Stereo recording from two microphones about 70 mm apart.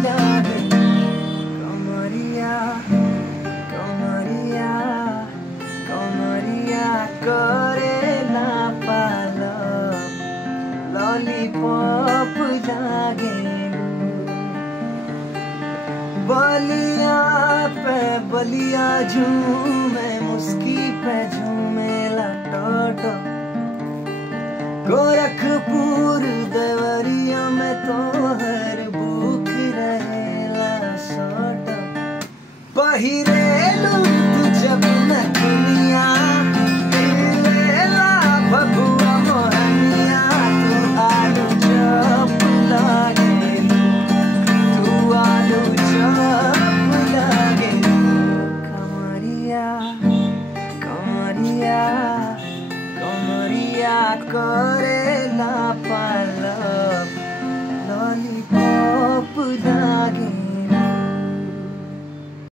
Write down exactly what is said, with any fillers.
कमरिया कमरिया कमरिया करे ना पालो लॉलीपॉप जागे बलिया पे बलिया झूमे मुस्की पे झूमे लटोटो गोरखपुर देवरिया में तो हर भूख रहेला सोट पहिरेलू जब मैं दुनिया लेला भगुआ मोहनिया तू आलू चप लागे तू आलू चप लागे कमरिया कमरिया कमरिया करेला पालक लॉलीपॉप लागे।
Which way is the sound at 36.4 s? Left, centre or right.
Centre.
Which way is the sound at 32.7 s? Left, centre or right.
Left.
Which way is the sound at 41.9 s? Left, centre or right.
Left.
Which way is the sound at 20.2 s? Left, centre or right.
Left.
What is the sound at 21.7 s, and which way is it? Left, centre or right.
Music, left.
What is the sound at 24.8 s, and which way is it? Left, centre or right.
Music, left.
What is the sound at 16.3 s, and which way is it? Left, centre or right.
Music, left.